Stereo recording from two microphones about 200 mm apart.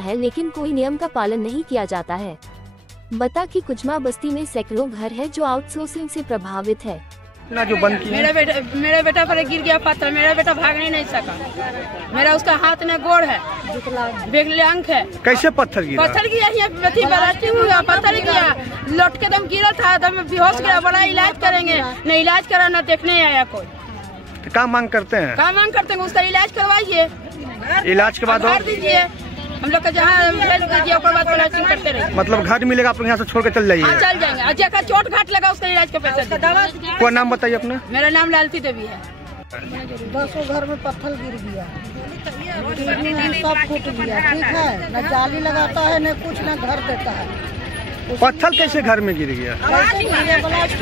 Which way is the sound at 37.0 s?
5° right (ahead or behind).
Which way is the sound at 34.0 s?
20° right (ahead or behind).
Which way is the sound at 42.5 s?
70° right (ahead or behind).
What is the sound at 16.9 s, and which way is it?
Speech, 20° right (ahead or behind).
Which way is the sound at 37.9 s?
25° right (ahead or behind).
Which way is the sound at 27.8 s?
5° right (ahead or behind).